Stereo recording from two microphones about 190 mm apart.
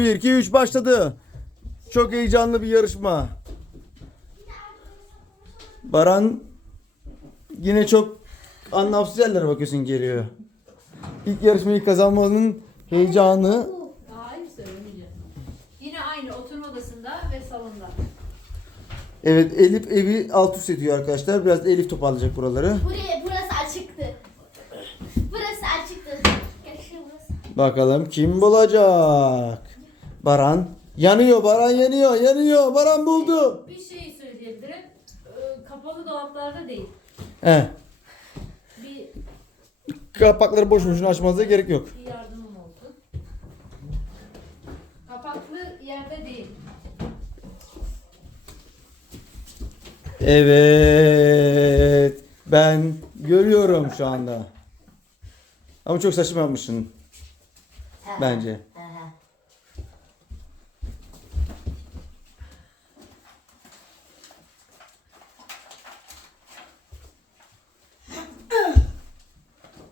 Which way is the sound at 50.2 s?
30° left (ahead or behind).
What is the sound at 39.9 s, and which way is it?
Speech, 40° left (ahead or behind).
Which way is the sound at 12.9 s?
25° left (ahead or behind).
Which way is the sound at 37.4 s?
30° left (ahead or behind).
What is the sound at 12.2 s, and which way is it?
Speech, 40° left (ahead or behind).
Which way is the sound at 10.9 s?
10° left (ahead or behind).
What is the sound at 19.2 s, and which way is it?
A man's voice, 20° left (ahead or behind).